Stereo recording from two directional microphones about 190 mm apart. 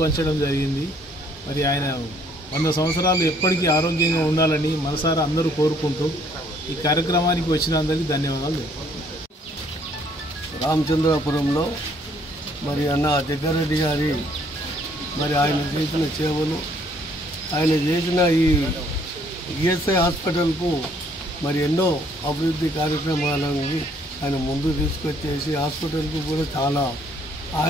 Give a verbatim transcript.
పంచడం జరిగింది. మరి ఆయన వంద సంవత్సరాలు ఎప్పటికీ ఆరోగ్యంగా ఉండాలని మనసారా అందరూ కోరుకుంటూ ఈ కార్యక్రమానికి వచ్చిన అందరికీ ధన్యవాదాలు. రామచంద్రాపురంలో మరి అన్న జగ్గారెడ్డి గారి మరి ఆయన చేసిన సేవలు, ఆయన చేసిన ఈ ఈఎస్ఐ హాస్పిటల్కు మరి ఎన్నో అభివృద్ధి కార్యక్రమాలని ఆయన ముందు తీసుకొచ్చేసి హాస్పిటల్కు కూడా చాలా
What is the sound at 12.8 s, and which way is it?
A man's voice, 15° left (ahead or behind).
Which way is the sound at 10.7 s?
15° left (ahead or behind).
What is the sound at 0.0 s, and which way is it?
A man's voice, 15° left (ahead or behind).